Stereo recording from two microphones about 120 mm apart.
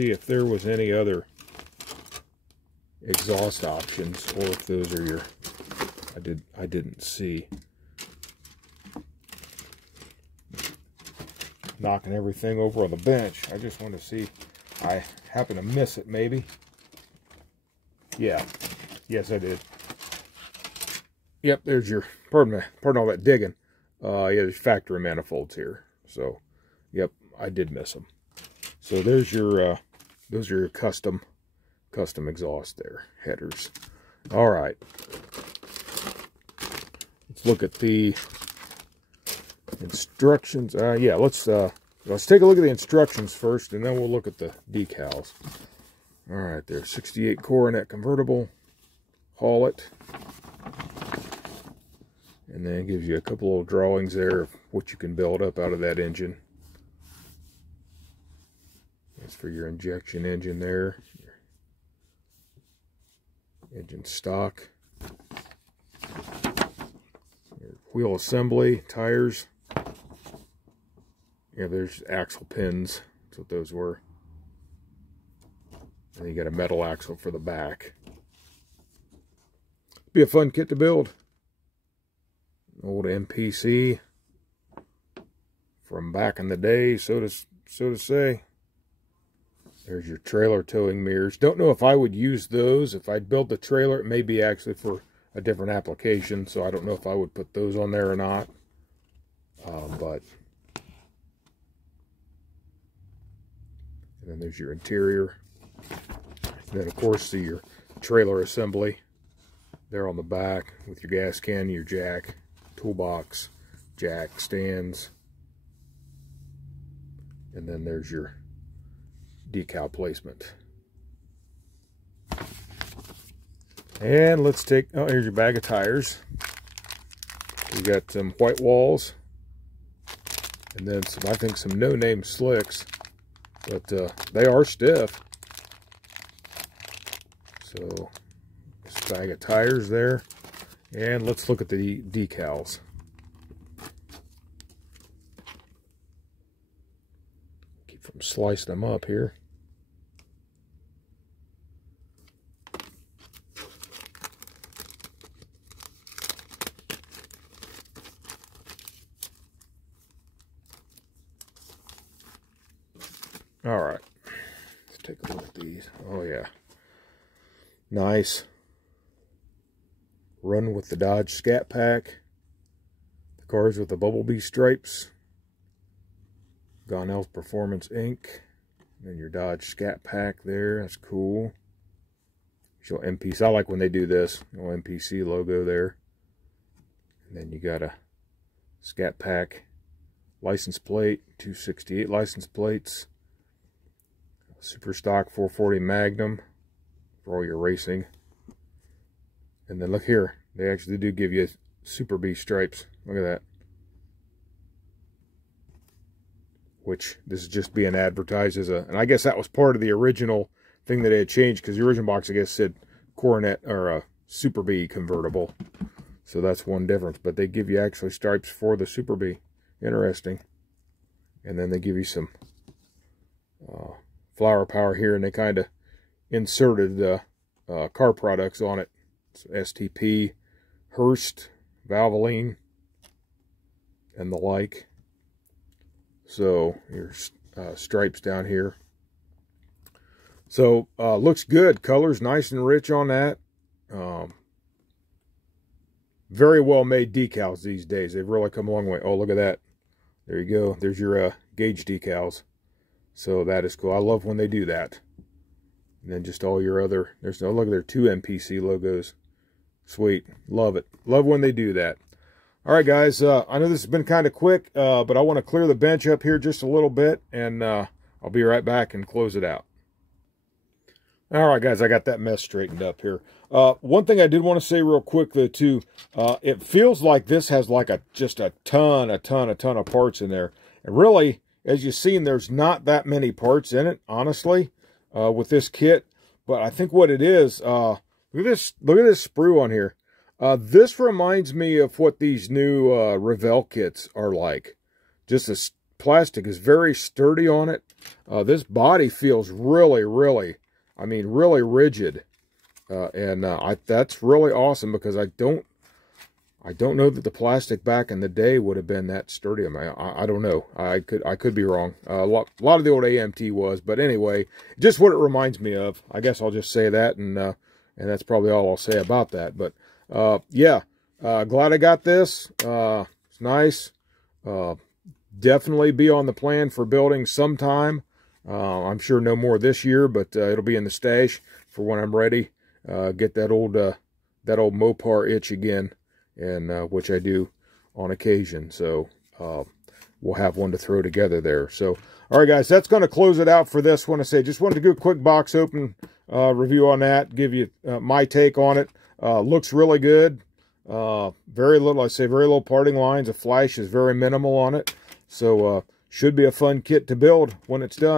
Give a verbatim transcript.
see if there was any other exhaust options, or if those are your, I did I didn't see. Knocking everything over on the bench. I just want to see. I happen to miss it, maybe. Yeah. Yes, I did. Yep, there's your, pardon me, pardon all that digging. Uh, yeah, there's factory manifolds here. So, yep, I did miss them. So there's your, uh, those are your custom, custom exhaust there, headers. All right. Let's look at the instructions. Uh, yeah, let's uh, let's take a look at the instructions first, and then we'll look at the decals. All right, there, sixty-eight Coronet convertible. Haul it, and then it gives you a couple of drawings there of what you can build up out of that engine. That's for your injection engine there. Your engine stock. Your wheel assembly, tires. Yeah, there's axle pins. That's what those were. And you got a metal axle for the back. Be a fun kit to build. Old M P C from back in the day, so to so to say. There's your trailer towing mirrors. Don't know if I would use those. If I'd build the trailer, it may be actually for a different application, so I don't know if I would put those on there or not. Uh, but and then there's your interior. And then of course the your trailer assembly. There on the back with your gas can, your jack, toolbox, jack stands. And then there's your decal placement. And let's take, oh, here's your bag of tires. We got some white walls. And then some, I think some no-name slicks. But uh, they are stiff. So bag of tires there, and let's look at the decals. Keep from slicing them up here. All right, let's take a look at these. Oh yeah, nice. Run with the Dodge Scat Pack. The cars with the Bumblebee stripes. Gonel's Performance Incorporated. And your Dodge Scat Pack there. That's cool. Show M P C. I like when they do this. No M P C logo there. And then you got a Scat Pack license plate, two sixty-eight license plates, super stock four forty Magnum for all your racing. And then look here, they actually do give you Super B stripes. Look at that. Which this is just being advertised as a, and I guess that was part of the original thing that they had changed, because the original box I guess said Coronet or a Super B convertible. So that's one difference, but they give you actually stripes for the Super B. Interesting. And then they give you some uh, flower power here, and they kind of inserted the uh, car products on it. So S T P, Hurst, Valvoline, and the like. So here's uh, stripes down here. So uh, looks good. Color's nice and rich on that. Um, very well made decals these days. They've really come a long way. Oh, look at that. There you go. There's your uh, gauge decals. So that is cool. I love when they do that. And then just all your other, there's no, look at their two M P C logos. Sweet. Love it. Love when they do that. All right, guys. Uh, I know this has been kind of quick, uh, but I want to clear the bench up here just a little bit, and uh, I'll be right back and close it out. All right, guys. I got that mess straightened up here. Uh, one thing I did want to say real quick, though, too, uh, it feels like this has like a just a ton, a ton, a ton of parts in there. And really, as you've seen, there's not that many parts in it, honestly, uh, with this kit. But I think what it is, uh, look at this, look at this sprue on here. Uh, this reminds me of what these new uh, Revell kits are like. Just this plastic is very sturdy on it. Uh, this body feels really, really, I mean, really rigid. Uh, and uh, I, that's really awesome, because I don't, I don't know that the plastic back in the day would have been that sturdy. I mean, I, I don't know. I could, I could be wrong. Uh, a lot, a lot of the old A M T was, but anyway, just what it reminds me of. I guess I'll just say that, and uh, and that's probably all I'll say about that. But uh, yeah, uh, glad I got this. Uh, it's nice. Uh, definitely be on the plan for building sometime. Uh, I'm sure no more this year, but uh, it'll be in the stash for when I'm ready. Uh, get that old uh, that old Mopar itch again, and uh, which I do on occasion. So uh, we'll have one to throw together there. So all right, guys, that's going to close it out for this one. I say just wanted to do a quick box open uh, review on that, give you uh, my take on it. Uh, looks really good. Uh, very little, I say, very little parting lines. The flash is very minimal on it, so uh, should be a fun kit to build when it's done.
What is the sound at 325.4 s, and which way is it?
Speech, 35° left (ahead or behind).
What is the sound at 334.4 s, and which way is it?
Speech, 30° left (ahead or behind).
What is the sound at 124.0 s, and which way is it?
Speech, 20° left (ahead or behind).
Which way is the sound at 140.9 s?
15° left (ahead or behind).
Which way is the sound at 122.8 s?
25° right (ahead or behind).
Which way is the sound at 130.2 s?
30° left (ahead or behind).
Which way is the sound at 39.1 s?
25° left (ahead or behind).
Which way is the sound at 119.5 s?
30° left (ahead or behind).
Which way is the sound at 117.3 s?
25° left (ahead or behind).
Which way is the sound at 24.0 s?
30° left (ahead or behind).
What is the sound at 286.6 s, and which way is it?
Speech, 45° left (ahead or behind).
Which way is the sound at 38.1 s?
20° left (ahead or behind).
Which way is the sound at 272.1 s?
45° left (ahead or behind).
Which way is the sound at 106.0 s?
40° left (ahead or behind).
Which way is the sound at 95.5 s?
30° left (ahead or behind).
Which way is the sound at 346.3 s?
35° left (ahead or behind).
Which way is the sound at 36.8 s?
45° left (ahead or behind).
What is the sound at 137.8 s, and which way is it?
Speech, 25° left (ahead or behind).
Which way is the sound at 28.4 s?
75° left (ahead or behind).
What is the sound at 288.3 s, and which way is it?
Speech, 15° left (ahead or behind).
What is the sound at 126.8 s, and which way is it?
Crumpling, 25° left (ahead or behind).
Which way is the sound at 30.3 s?
20° left (ahead or behind).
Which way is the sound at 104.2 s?
25° left (ahead or behind).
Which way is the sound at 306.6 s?
35° left (ahead or behind).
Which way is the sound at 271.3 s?
15° left (ahead or behind).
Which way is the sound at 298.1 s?
45° left (ahead or behind).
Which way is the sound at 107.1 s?
30° left (ahead or behind).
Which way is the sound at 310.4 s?
35° left (ahead or behind).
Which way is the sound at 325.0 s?
30° left (ahead or behind).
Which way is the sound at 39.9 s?
30° left (ahead or behind).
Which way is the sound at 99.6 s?
25° left (ahead or behind).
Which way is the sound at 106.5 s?
25° left (ahead or behind).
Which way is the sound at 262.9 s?
30° left (ahead or behind).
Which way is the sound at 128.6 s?
30° left (ahead or behind).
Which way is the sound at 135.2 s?
20° left (ahead or behind).